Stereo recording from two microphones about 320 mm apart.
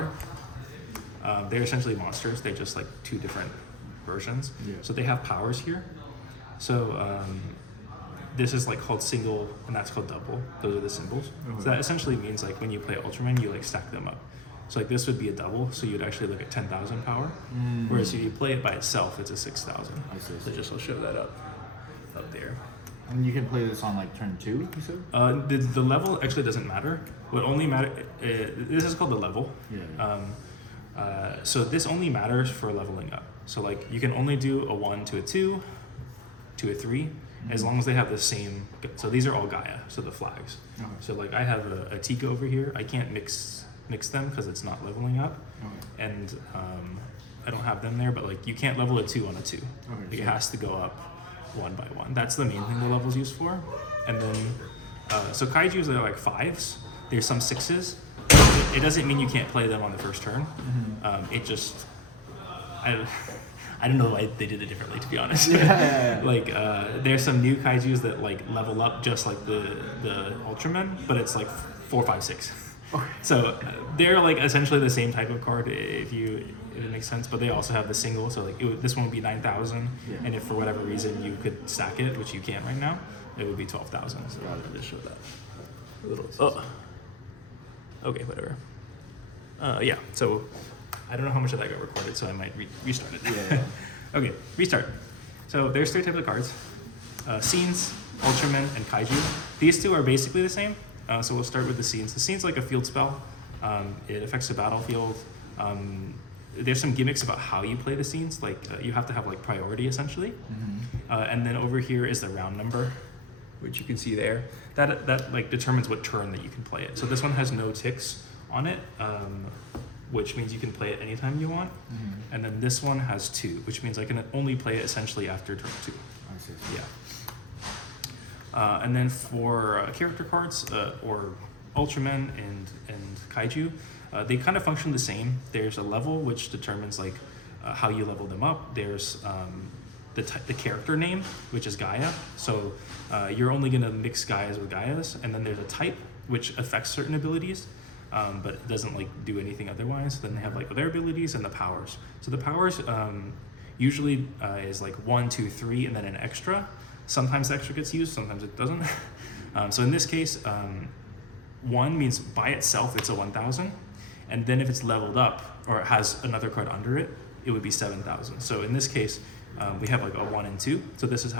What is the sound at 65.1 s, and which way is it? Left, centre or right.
Speech, left.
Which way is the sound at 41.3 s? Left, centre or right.
Left.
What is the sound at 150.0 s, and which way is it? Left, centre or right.
A man's voice, left.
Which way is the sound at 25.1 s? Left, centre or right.
Left.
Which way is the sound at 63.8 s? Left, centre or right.
Left.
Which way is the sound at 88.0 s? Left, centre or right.
Left.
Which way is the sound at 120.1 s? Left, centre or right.
Left.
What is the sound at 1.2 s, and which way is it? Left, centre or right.
Speech, left.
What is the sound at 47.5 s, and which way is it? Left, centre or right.
Speech, left.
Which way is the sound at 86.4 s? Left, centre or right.
Left.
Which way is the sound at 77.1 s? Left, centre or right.
Left.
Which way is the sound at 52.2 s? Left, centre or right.
Left.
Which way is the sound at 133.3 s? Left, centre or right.
Left.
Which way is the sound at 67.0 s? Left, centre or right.
Left.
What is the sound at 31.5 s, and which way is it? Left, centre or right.
Speech, left.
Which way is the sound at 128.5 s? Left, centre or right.
Left.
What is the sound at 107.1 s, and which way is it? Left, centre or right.
Speech, left.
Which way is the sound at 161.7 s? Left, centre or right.
Left.